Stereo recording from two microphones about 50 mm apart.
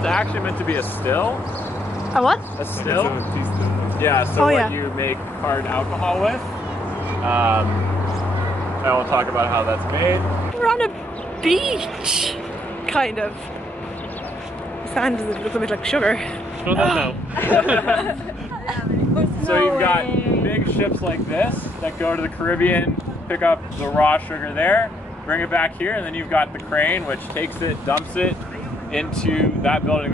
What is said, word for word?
It's actually meant to be a still. A what? A still. Yeah, so oh, what yeah. you make hard alcohol with. Um, I won't talk about how that's made. We're on a beach, kind of. The sand is a little bit like sugar. No, no, no. So you've got big ships like this that go to the Caribbean, pick up the raw sugar there, bring it back here, and then you've got the crane which takes it, dumps it into that building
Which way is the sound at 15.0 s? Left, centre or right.
Centre.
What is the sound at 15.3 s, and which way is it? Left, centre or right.
Speech, left.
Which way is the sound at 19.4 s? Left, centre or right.
Left.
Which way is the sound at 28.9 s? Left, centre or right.
Centre.